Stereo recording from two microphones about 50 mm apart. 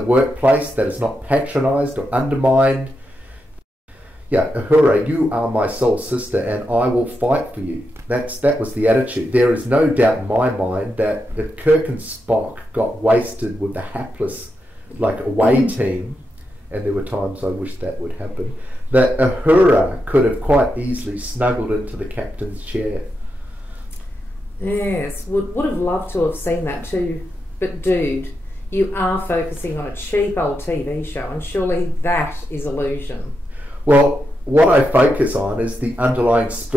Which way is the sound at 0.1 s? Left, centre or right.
Right.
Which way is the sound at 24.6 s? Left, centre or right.
Left.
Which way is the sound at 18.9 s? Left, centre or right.
Right.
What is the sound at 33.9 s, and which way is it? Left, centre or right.
Speech, right.